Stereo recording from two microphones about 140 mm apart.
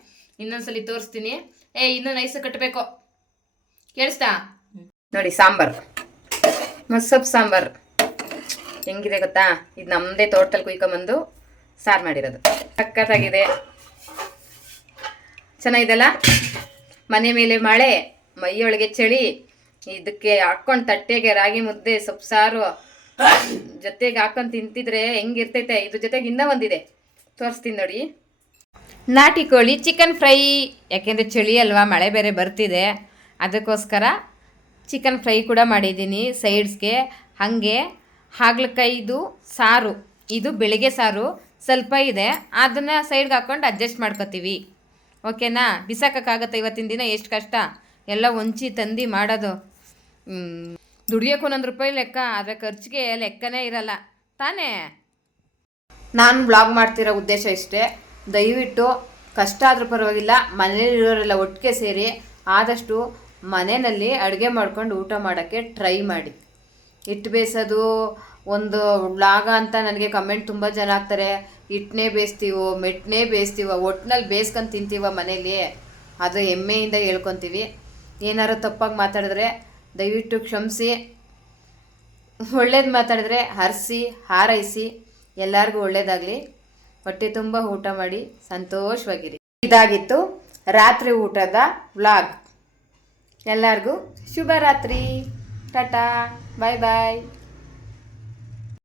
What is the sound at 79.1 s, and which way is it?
A woman's voice, 20° right (ahead or behind).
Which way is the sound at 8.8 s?
5° left (ahead or behind).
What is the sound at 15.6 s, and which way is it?
A woman's voice, 5° left (ahead or behind).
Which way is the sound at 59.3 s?
20° right (ahead or behind).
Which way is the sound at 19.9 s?
5° left (ahead or behind).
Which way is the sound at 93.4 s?
20° right (ahead or behind).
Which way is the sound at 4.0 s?
5° right (ahead or behind).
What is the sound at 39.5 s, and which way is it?
A woman's voice, 5° left (ahead or behind).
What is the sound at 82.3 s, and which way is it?
A woman's voice, 20° right (ahead or behind).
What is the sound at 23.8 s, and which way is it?
A woman's voice, 5° left (ahead or behind).